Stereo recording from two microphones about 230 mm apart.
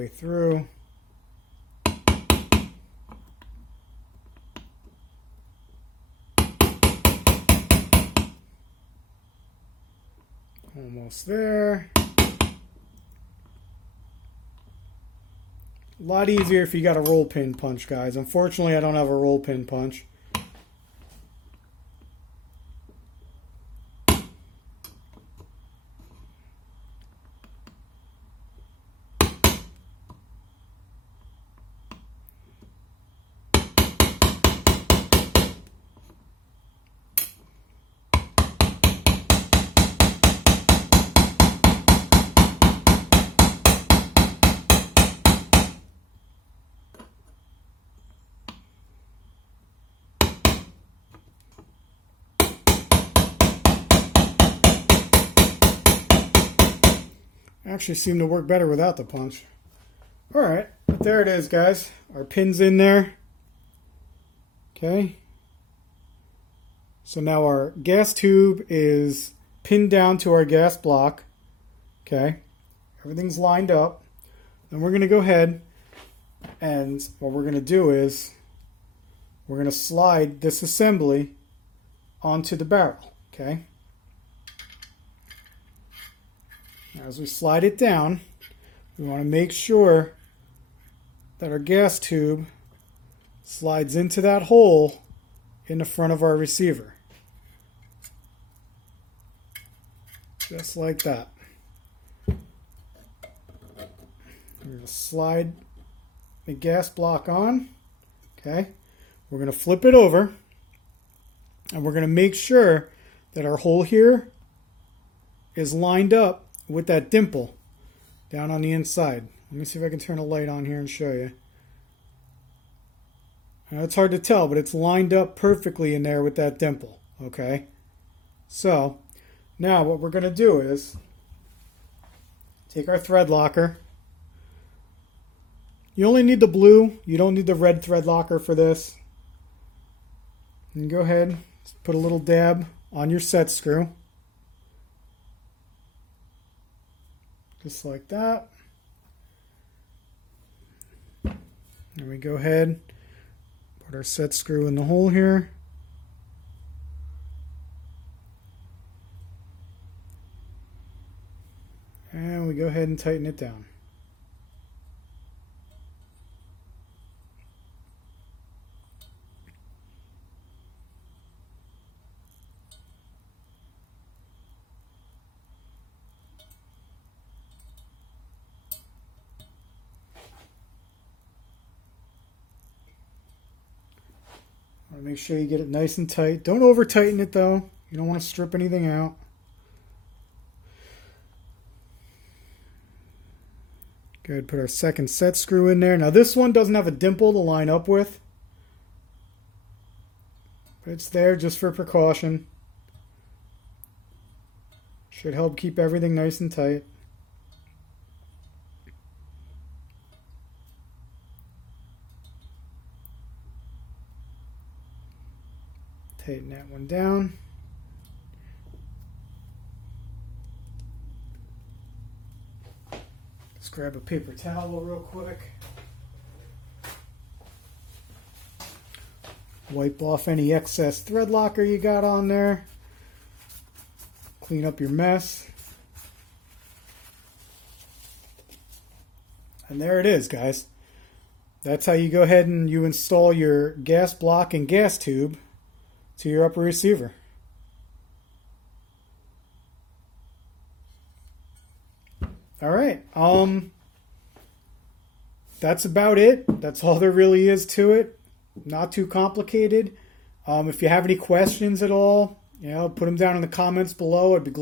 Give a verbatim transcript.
through. Almost there. A lot easier if you got a roll pin punch, guys. Unfortunately, I don't have a roll pin punch. Actually seemed to work better without the punch. Alright, but there it is, guys. Our pin's in there. Okay. So now our gas tube is pinned down to our gas block. Okay. Everything's lined up. Then we're going to go ahead and what we're going to do is we're going to slide this assembly onto the barrel. Okay. Now, as we slide it down, we want to make sure that our gas tube slides into that hole in the front of our receiver. Just like that. We're going to slide the gas block on. Okay. We're going to flip it over. And we're going to make sure that our hole here is lined up with that dimple down on the inside. Let me see if I can turn a light on here and show you. Now, it's hard to tell, but it's lined up perfectly in there with that dimple. Okay. So now what we're going to do is take our thread locker. You only need the blue. You don't need the red thread locker for this. And go ahead, put a little dab on your set screw. Just like that. And we go ahead, put our set screw in the hole here. And we go ahead and tighten it down. Make sure you get it nice and tight. Don't over tighten it though. You don't want to strip anything out. Go ahead, put our second set screw in there. Now this one doesn't have a dimple to line up with, but it's there just for precaution. Should help keep everything nice and tight. Tighten that one down. Let's grab a paper towel real quick. Wipe off any excess thread locker you got on there. Clean up your mess. And there it is, guys. That's how you go ahead and you install your gas block and gas tube to your upper receiver. All right. Um, that's about it. That's all there really is to it. Not too complicated. Um, if you have any questions at all, you know, put them down in the comments below. I'd be glad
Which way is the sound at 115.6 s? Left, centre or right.
Left.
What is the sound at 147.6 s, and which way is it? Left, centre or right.
Speech, left.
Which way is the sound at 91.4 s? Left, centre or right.
Left.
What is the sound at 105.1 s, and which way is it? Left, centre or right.
Speech, left.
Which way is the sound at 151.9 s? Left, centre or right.
Left.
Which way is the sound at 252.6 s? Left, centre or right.
Left.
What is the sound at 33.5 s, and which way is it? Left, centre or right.
Knock, centre.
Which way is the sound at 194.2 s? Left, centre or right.
Left.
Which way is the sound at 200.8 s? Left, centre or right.
Left.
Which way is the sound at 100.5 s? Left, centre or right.
Left.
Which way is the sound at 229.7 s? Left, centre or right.
Left.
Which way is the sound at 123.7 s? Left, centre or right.
Left.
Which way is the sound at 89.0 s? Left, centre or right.
Left.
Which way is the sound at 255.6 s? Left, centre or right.
Left.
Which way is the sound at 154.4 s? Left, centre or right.
Left.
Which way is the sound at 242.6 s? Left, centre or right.
Left.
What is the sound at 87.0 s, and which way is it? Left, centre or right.
Speech, left.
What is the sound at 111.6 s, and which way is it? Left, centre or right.
Speech, left.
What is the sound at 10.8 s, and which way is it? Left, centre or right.
Speech, left.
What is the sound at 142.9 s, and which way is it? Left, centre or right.
Speech, left.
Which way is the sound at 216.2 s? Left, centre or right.
Left.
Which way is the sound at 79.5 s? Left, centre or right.
Left.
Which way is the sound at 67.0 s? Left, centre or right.
Left.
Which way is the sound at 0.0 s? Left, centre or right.
Left.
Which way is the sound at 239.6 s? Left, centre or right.
Left.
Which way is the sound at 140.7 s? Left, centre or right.
Left.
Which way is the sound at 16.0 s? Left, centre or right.
Left.